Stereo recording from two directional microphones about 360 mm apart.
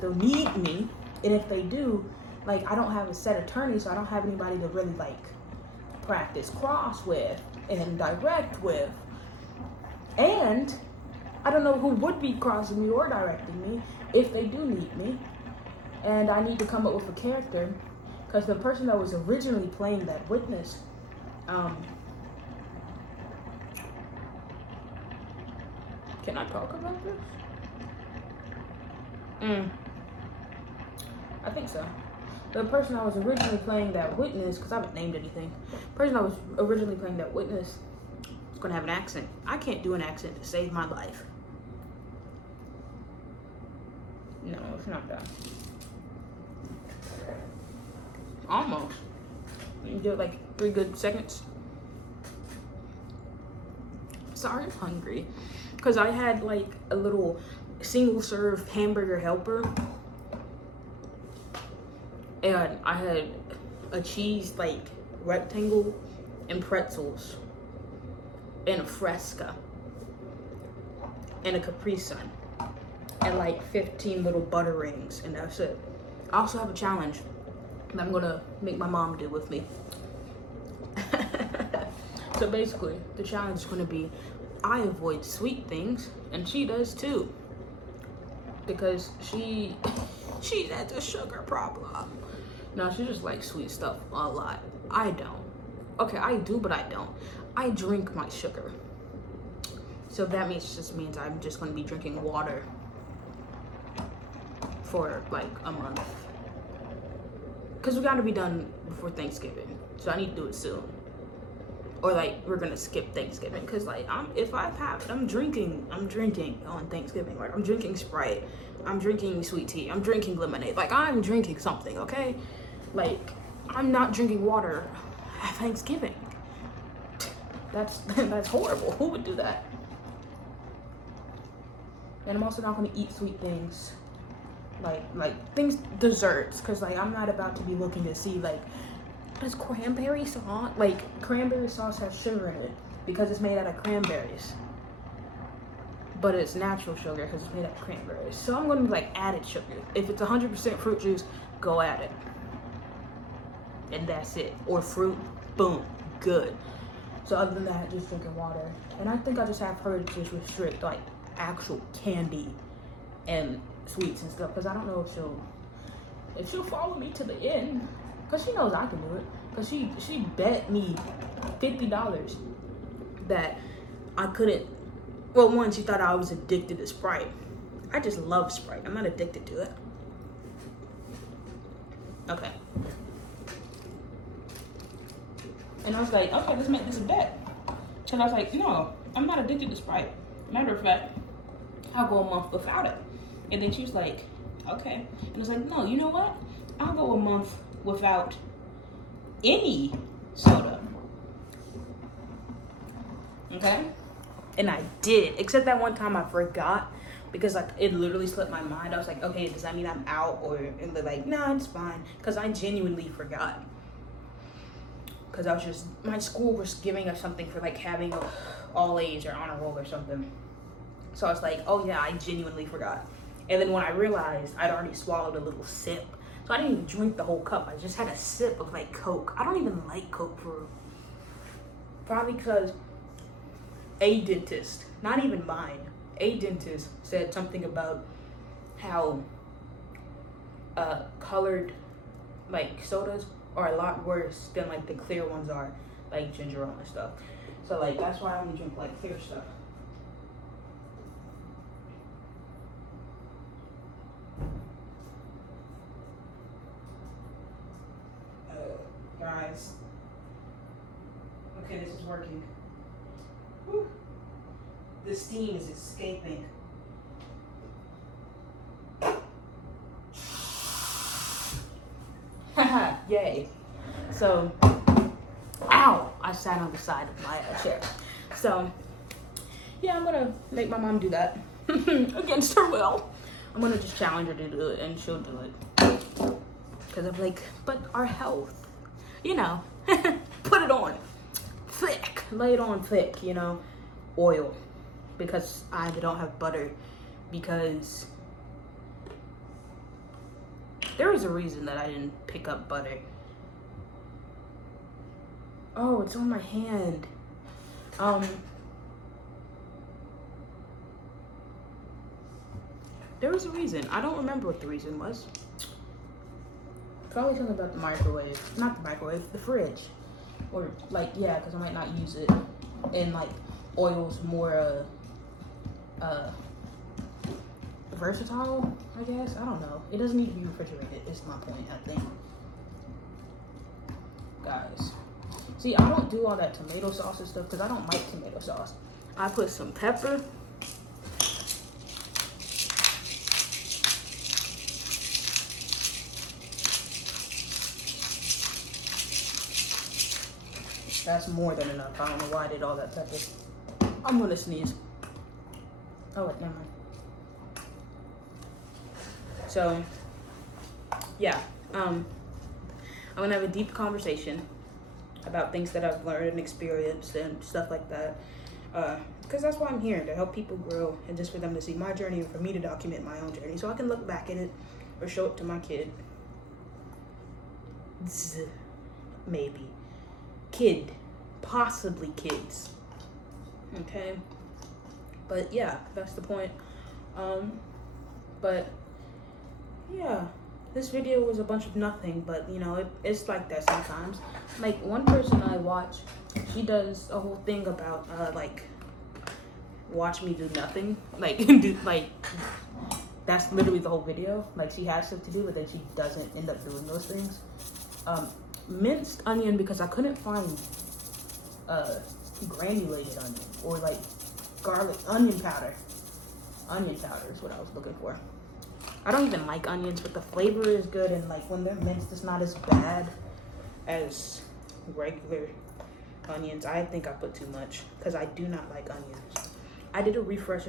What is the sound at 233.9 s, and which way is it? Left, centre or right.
Speech, centre.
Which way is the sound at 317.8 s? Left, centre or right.
Centre.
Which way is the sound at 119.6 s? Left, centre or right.
Centre.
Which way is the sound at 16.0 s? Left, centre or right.
Centre.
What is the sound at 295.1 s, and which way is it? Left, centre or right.
Speech, centre.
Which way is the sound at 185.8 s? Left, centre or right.
Centre.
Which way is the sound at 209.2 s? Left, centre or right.
Centre.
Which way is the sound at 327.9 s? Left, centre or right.
Centre.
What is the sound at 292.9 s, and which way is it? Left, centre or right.
Speech, centre.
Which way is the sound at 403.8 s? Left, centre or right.
Centre.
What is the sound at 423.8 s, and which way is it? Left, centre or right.
Speech, centre.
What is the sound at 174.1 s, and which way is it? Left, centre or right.
A woman's voice, centre.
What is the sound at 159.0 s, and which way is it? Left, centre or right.
A woman's voice, centre.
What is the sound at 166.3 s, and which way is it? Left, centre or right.
A woman's voice, centre.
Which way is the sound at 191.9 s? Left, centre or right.
Centre.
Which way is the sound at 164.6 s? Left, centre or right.
Centre.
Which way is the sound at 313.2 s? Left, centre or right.
Centre.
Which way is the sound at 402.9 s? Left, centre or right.
Centre.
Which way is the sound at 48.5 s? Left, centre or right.
Centre.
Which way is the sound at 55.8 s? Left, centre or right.
Centre.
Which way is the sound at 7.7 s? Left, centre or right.
Centre.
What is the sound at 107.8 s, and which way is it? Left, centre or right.
Speech, centre.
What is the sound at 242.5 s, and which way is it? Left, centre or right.
Speech, centre.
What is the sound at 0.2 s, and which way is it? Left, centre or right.
A woman's voice, centre.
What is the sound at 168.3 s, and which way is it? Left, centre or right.
Speech, centre.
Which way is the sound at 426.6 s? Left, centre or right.
Centre.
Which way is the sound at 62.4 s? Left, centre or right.
Centre.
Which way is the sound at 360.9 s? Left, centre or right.
Centre.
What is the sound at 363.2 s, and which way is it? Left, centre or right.
Speech, centre.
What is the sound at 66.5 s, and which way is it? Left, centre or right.
A woman's voice, centre.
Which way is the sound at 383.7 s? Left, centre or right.
Centre.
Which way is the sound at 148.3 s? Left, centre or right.
Centre.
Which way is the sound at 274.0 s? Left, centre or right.
Centre.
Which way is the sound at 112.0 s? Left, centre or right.
Centre.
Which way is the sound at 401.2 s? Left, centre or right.
Centre.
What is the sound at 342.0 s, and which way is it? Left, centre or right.
Crushing, centre.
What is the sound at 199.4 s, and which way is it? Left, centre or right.
A woman's voice, centre.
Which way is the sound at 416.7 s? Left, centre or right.
Centre.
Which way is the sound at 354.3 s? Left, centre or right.
Centre.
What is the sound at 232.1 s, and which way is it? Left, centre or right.
Speech, centre.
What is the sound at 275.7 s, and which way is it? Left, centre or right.
Speech, centre.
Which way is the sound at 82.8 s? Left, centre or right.
Centre.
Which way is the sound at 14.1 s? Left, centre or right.
Centre.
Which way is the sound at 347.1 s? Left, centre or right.
Centre.